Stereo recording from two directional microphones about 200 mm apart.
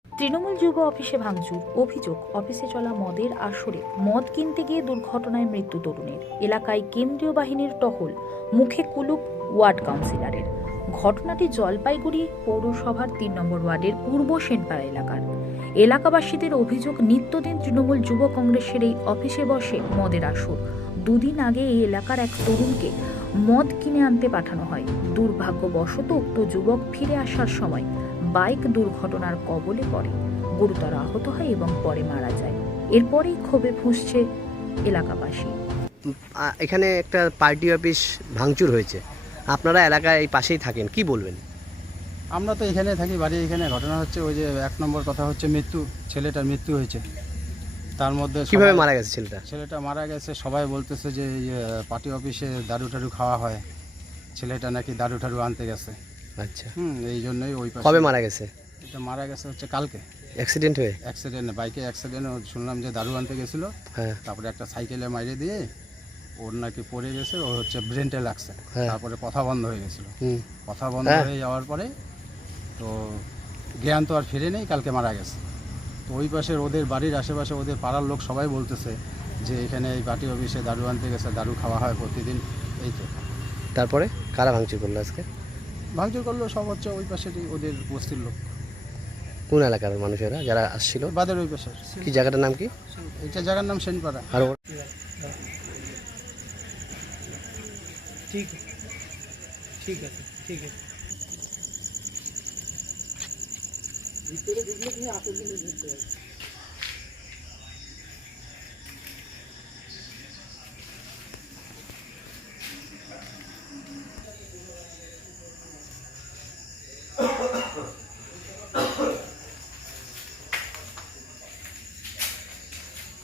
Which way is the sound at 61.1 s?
Centre (ahead or behind).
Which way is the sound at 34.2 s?
5° left (ahead or behind).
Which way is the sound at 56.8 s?
Centre (ahead or behind).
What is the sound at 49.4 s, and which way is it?
Speech, centre (ahead or behind).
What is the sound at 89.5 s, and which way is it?
Speech, 15° right (ahead or behind).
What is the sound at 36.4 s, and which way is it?
Speech, 10° right (ahead or behind).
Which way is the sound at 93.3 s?
Centre (ahead or behind).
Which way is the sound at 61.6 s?
Centre (ahead or behind).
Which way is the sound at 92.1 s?
20° right (ahead or behind).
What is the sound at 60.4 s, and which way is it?
Speech, 15° right (ahead or behind).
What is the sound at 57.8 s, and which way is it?
Speech, 15° right (ahead or behind).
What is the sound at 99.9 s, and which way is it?
Speech, 55° right (ahead or behind).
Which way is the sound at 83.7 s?
20° right (ahead or behind).